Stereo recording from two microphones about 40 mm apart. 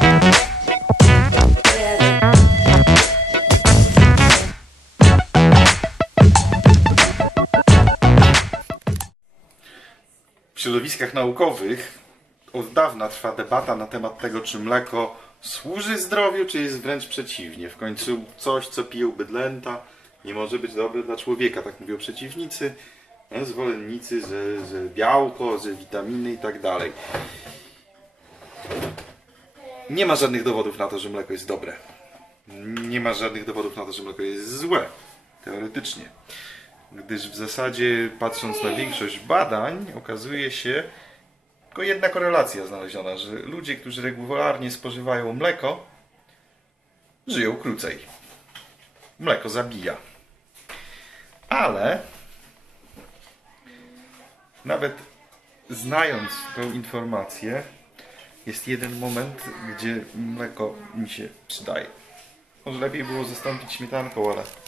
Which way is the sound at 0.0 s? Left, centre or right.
Centre.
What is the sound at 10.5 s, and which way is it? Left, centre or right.
Speech, centre.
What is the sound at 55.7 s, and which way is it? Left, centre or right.
Speech, centre.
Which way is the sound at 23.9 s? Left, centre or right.
Left.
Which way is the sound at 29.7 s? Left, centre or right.
Centre.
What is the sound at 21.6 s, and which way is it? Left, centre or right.
A man's voice, centre.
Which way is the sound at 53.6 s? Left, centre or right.
Centre.